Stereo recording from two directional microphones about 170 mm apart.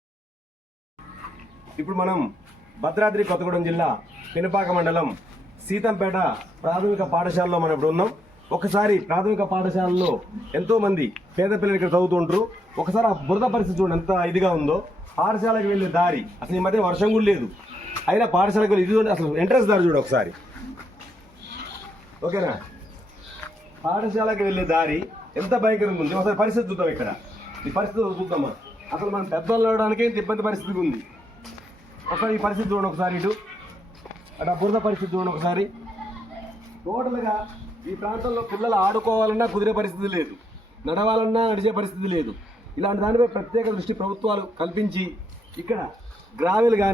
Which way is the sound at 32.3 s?
5° right (ahead or behind).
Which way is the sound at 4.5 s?
5° right (ahead or behind).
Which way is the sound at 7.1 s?
15° right (ahead or behind).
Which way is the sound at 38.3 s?
15° right (ahead or behind).